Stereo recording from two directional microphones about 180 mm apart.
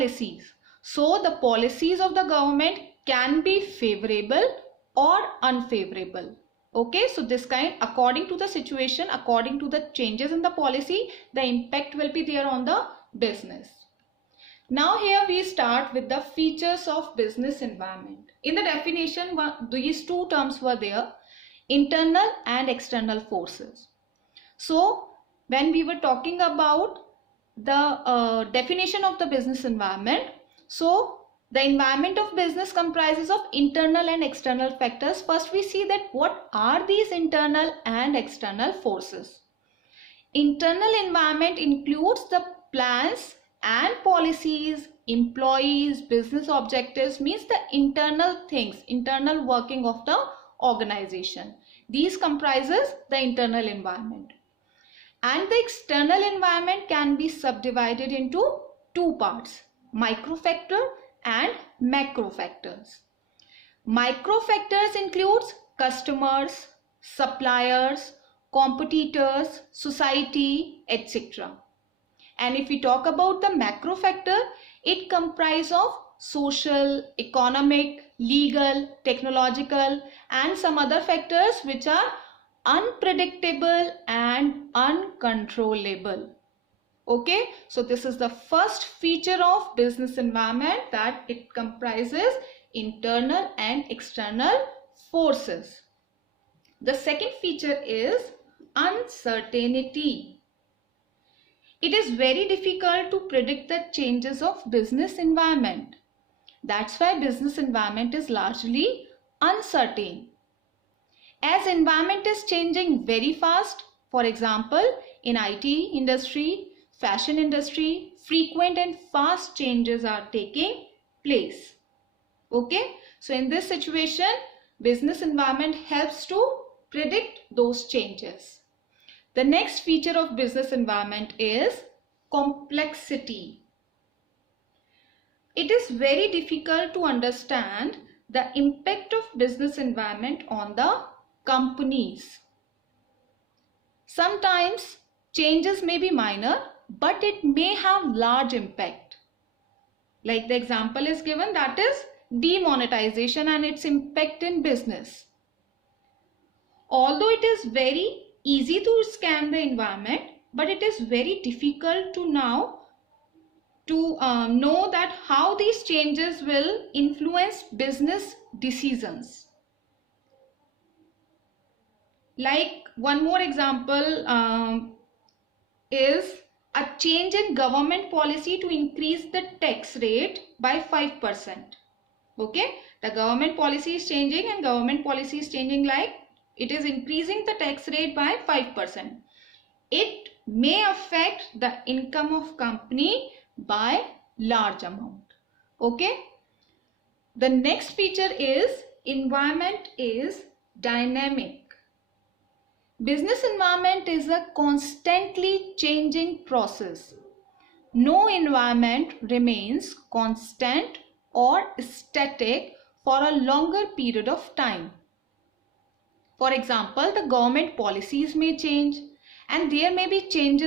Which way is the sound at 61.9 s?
45° right (ahead or behind).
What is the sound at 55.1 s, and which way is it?
Child singing, 45° right (ahead or behind).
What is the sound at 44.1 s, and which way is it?
Child singing, 45° right (ahead or behind).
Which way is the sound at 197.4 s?
45° right (ahead or behind).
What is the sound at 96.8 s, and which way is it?
A woman's voice, 40° right (ahead or behind).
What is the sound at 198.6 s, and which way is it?
A woman's voice, 50° right (ahead or behind).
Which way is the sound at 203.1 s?
45° right (ahead or behind).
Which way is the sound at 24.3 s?
45° right (ahead or behind).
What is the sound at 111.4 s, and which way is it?
A woman's voice, 45° right (ahead or behind).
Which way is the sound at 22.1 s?
45° right (ahead or behind).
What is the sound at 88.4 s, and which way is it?
A woman's voice, 45° right (ahead or behind).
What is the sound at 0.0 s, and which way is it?
A woman's voice, 45° right (ahead or behind).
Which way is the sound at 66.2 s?
45° right (ahead or behind).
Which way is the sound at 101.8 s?
50° right (ahead or behind).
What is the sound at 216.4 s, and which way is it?
A woman's voice, 50° right (ahead or behind).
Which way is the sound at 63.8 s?
45° right (ahead or behind).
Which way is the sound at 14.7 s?
40° right (ahead or behind).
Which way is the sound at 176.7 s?
45° right (ahead or behind).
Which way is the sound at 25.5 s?
45° right (ahead or behind).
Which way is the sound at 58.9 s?
45° right (ahead or behind).